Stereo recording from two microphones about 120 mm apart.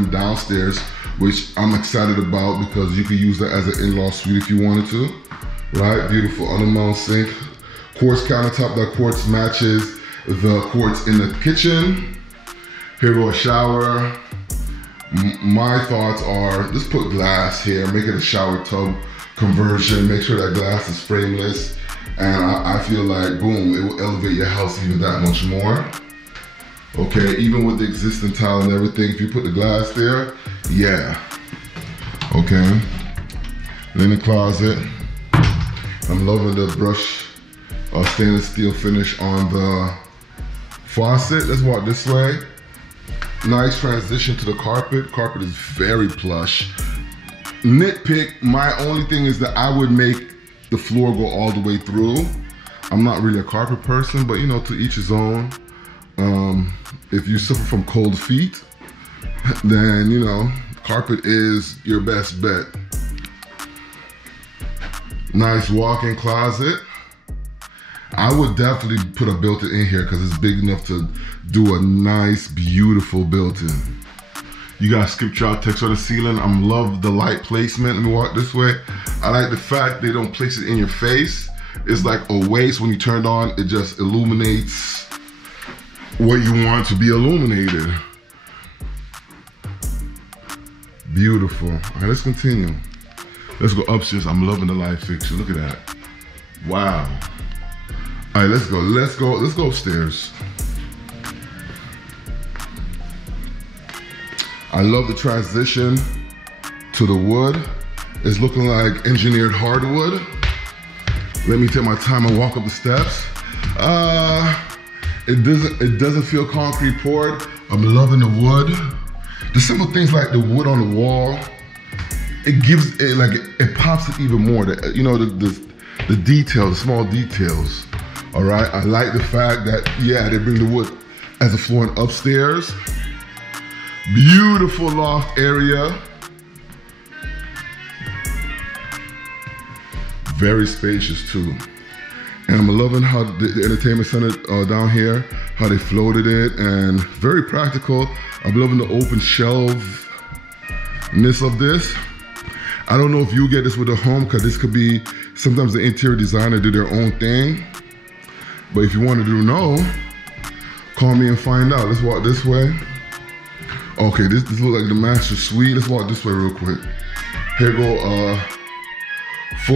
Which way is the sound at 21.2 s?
Centre (ahead or behind).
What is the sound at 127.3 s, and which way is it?
Speech, centre (ahead or behind).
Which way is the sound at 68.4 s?
25° left (ahead or behind).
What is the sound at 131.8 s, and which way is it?
Speech, 25° left (ahead or behind).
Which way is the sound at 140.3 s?
20° left (ahead or behind).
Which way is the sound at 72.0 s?
30° left (ahead or behind).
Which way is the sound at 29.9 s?
Centre (ahead or behind).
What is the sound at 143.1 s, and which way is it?
Speech, 20° left (ahead or behind).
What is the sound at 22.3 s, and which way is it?
Speech, centre (ahead or behind).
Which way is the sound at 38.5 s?
30° left (ahead or behind).